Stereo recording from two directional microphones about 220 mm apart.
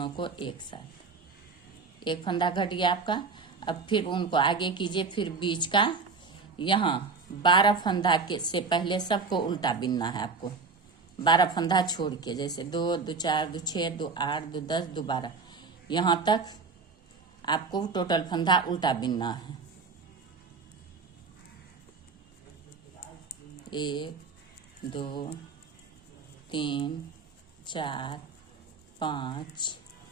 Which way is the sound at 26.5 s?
20° left (ahead or behind).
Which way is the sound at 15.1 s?
20° left (ahead or behind).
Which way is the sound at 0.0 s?
20° left (ahead or behind).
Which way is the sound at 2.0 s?
20° left (ahead or behind).